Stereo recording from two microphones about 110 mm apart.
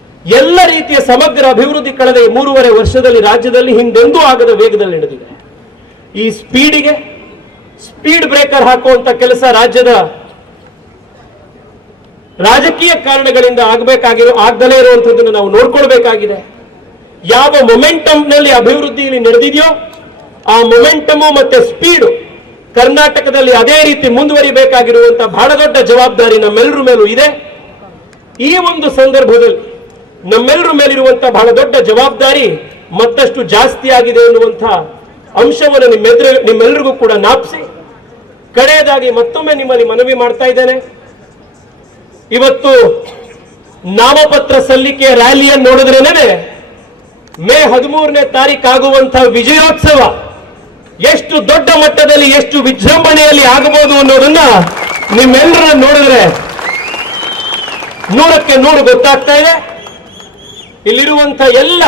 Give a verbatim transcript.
ಎಲ್ಲ ರೀತಿಯ ಸಮಗ್ರ ಅಭಿವೃದ್ಧಿ ಕಳೆದ ಈ ಮೂರುವರೆ ವರ್ಷದಲ್ಲಿ ರಾಜ್ಯದಲ್ಲಿ ಹಿಂದೆಂದೂ ಆಗದ ವೇಗದಲ್ಲಿ ನಡೆದಿದೆ. ಈ ಸ್ಪೀಡಿಗೆ ಸ್ಪೀಡ್ ಬ್ರೇಕರ್ ಹಾಕುವಂತ ಕೆಲಸ ರಾಜ್ಯದ ರಾಜಕೀಯ ಕಾರಣಗಳಿಂದ ಆಗಬೇಕಾಗಿರೋ ಆಗದಲೇ ಇರುವಂತದ್ದನ್ನು ನಾವು ನೋಡ್ಕೊಳ್ಬೇಕಾಗಿದೆ. ಯಾವ ಮೊಮೆಂಟಮ್ ನಲ್ಲಿ ಅಭಿವೃದ್ಧಿ ಇಲ್ಲಿ ನಡೆದಿದೆಯೋ ಆ ಮೊಮೆಂಟಮು ಮತ್ತೆ ಸ್ಪೀಡು ಕರ್ನಾಟಕದಲ್ಲಿ ಅದೇ ರೀತಿ ಮುಂದುವರಿಬೇಕಾಗಿರುವಂತಹ ಬಹಳ ದೊಡ್ಡ ಜವಾಬ್ದಾರಿ ನಮ್ಮೆಲ್ಲರ ಮೇಲೂ ಇದೆ. ಈ ಒಂದು ಸಂದರ್ಭದಲ್ಲಿ ನಮ್ಮೆಲ್ಲರ ಮೇಲಿರುವಂತಹ ಬಹಳ ದೊಡ್ಡ ಜವಾಬ್ದಾರಿ ಮತ್ತಷ್ಟು ಜಾಸ್ತಿ ಆಗಿದೆ ಎನ್ನುವಂಥ ಅಂಶವನ್ನು ನಿಮ್ಮೆದ್ರ ನಿಮ್ಮೆಲ್ಲರಿಗೂ ಕೂಡ ನಾಪಿಸಿ ಕಡೆಯದಾಗಿ ಮತ್ತೊಮ್ಮೆ ನಿಮ್ಮಲ್ಲಿ ಮನವಿ ಮಾಡ್ತಾ ಇದ್ದೇನೆ. ಇವತ್ತು ನಾಮಪತ್ರ ಸಲ್ಲಿಕೆ ರ್ಯಾಲಿಯನ್ನು ನೋಡಿದ್ರೇನೆ ಮೇ ಹದಿಮೂರನೇ ತಾರೀಕು ಆಗುವಂತಹ ವಿಜಯೋತ್ಸವ ಎಷ್ಟು ದೊಡ್ಡ ಮಟ್ಟದಲ್ಲಿ ಎಷ್ಟು ವಿಜೃಂಭಣೆಯಲ್ಲಿ ಆಗಬಹುದು ಅನ್ನೋದನ್ನ ನಿಮ್ಮೆಲ್ಲರನ್ನ ನೋಡಿದ್ರೆ ನೂರಕ್ಕೆ ನೂರು ಗೊತ್ತಾಗ್ತಾ ಇದೆ. ಇಲ್ಲಿರುವಂತಹ ಎಲ್ಲ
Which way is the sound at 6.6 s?
45° left (ahead or behind).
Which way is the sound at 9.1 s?
35° left (ahead or behind).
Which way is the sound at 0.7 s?
40° left (ahead or behind).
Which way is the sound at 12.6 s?
40° left (ahead or behind).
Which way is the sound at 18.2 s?
40° left (ahead or behind).